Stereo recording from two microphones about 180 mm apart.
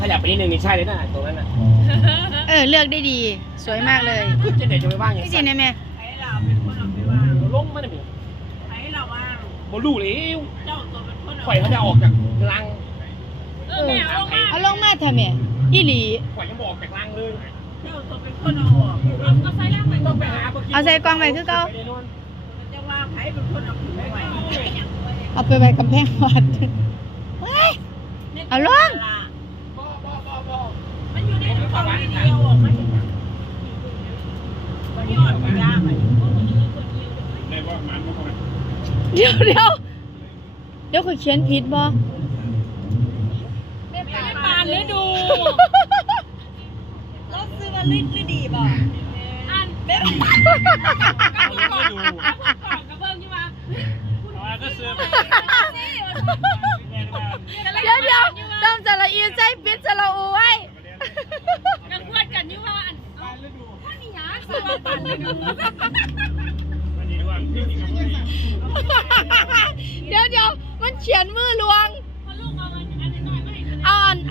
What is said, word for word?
ถ้าอยากไปนิดนึงนี่ใช่เลยนะตรงนั้นน่ะเออเลือกได้ดีสวยมากเลยจะเด็ดจะไปว่างอย่างนี้จริงนะแม่ให้เราเป็นคนเอาไปว่างลงมันนี่ให้เราว่างบลูเลยเจ้าตัวเป็นคนข่อยเขาจะออกจากรังเออเอาลงมาทำไมอีหลีข่อยจะบอกจากรังเลยเจ้าตัวเป็นคนเอาออกเอาใส่รังไปต้องไปหาเอาใส่กองไปคือเขาจะว่าไผ่เป็นคนเอาไปเอาไปไว้กำแพงวัดเอาลงมันอยู่ในกล่องเดียวอ่ะมันมันยอดมันยากอ่ะเดี๋ยวเดี๋ยวเดี๋ยวเขาเขียนผิดบ่ไม่ปานเลยดูเราซื้อมาลื่นลื่นดีบ่อ่านเบ๊บกับผู้กองกับผู้กองกับเบิ้งยี่มาก็ซื้อเดี๋ยวเดี๋ยวดำสระอีใจปิดสระอูไว้กันพูดกันยี่ว่าอันข้านี่ยาซื้อมาปั่นเลยดูเดี๋ยวเดี๋ยวมันเขียนมือลวงเอาอัน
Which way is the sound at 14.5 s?
45° left (ahead or behind).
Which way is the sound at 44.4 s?
75° left (ahead or behind).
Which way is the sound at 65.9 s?
50° left (ahead or behind).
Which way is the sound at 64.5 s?
40° left (ahead or behind).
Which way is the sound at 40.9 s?
35° left (ahead or behind).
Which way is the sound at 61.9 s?
80° left.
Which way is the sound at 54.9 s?
25° left (ahead or behind).